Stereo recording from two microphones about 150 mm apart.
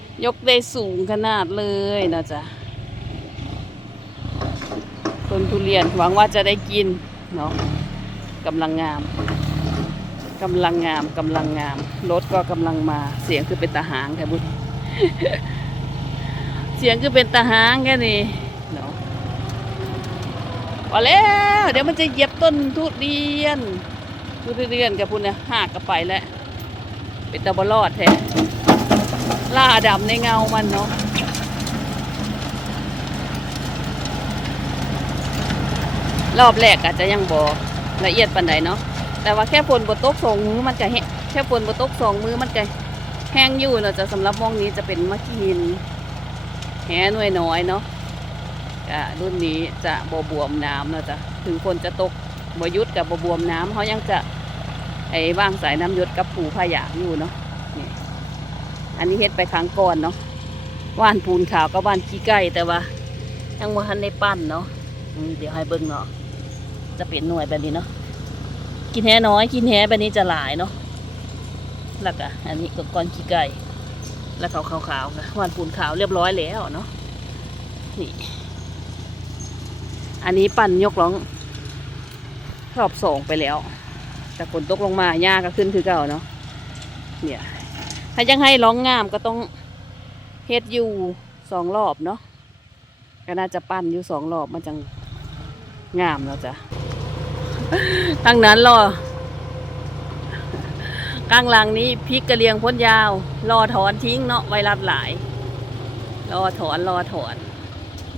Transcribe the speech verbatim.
ยกได้สูงขนาดเลยนะจ๊ะต้นทุเรียนหวังว่าจะได้กินเนาะกำลังงามกำลังงามกำลังงามรถก็กำลังมาเสียงคือเป็นตาหางแค่บุญ เสียงคือเป็นตาหางแค่นี้เนาะพอแล้วเดี๋ยวมันจะเหยียบต้นทุเรียนทุเรียนกับพุ่นเนี่ยหักกระไปแล้วเป็นตะบลอดแท้ล่าดำในเงามันเนาะรอบแรกอาจจะยังบ่ละเอียดปานใดเนาะแต่ว่าแค่ฝนบนโต๊ะสองมือมันก็แห้งแค่ฝนบนโต๊ะสองมือมันก็แห้งอยู่เนาะจะสำหรับมองนี้จะเป็นมะขินแห้หน่วยน้อยเนาะรุ่นนี้จะบ่บวมน้ำเนาะจ้ะถึงฝนจะตกบ่ยุดกับบ่บวมน้ำเขายังจะไอ้ว่างสายน้ำยศกับผูพายาอยู่เนาะนี่อันนี้เฮ็ดไปครั้งก่อนเนาะว่านปูนขาวกับว่านขี้ไก่แต่ว่ายังบ่ทันได้ปั้นเนาะเดี๋ยวให้เบิ่งเนาะจะเป็นหน่วยแบบนี้เนาะกินแห้น้อยกินแห้แบบนี้จะหลายเนาะแล้วก็อันนี้ก็ก้อนขี้ไก่แล้วขาวขาวๆค่ะว่านปูนขาวเรียบร้อยแล้วเนาะนี่อันนี้ปั่นยกร้องรอบสองไปแล้วแต่ฝนตกลงมาหญ้าก็ขึ้นคือเก่าเนาะเนี่ยถ้ายังให้ร้องงามก็ต้องเฮ็ดอยู่สองรอบเนาะก็น่าจะปั่นอยู่สองรอบมันจังงามแล้วจ้ะทั้งนั้นรอกลางหลังนี้พริกกระเลียงพ้นยาวรอถอนทิ้งเนาะไวรัสหลายรอถอนรอถอน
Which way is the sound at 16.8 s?
5° right (ahead or behind).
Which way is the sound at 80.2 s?
Centre (ahead or behind).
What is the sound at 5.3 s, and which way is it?
Speech, 5° right (ahead or behind).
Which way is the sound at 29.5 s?
5° right (ahead or behind).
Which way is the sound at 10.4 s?
5° right (ahead or behind).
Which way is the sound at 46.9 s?
5° right (ahead or behind).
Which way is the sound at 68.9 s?
5° left (ahead or behind).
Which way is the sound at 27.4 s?
Centre (ahead or behind).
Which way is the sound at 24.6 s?
Centre (ahead or behind).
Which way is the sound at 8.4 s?
5° right (ahead or behind).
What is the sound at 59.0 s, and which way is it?
Speech, 15° right (ahead or behind).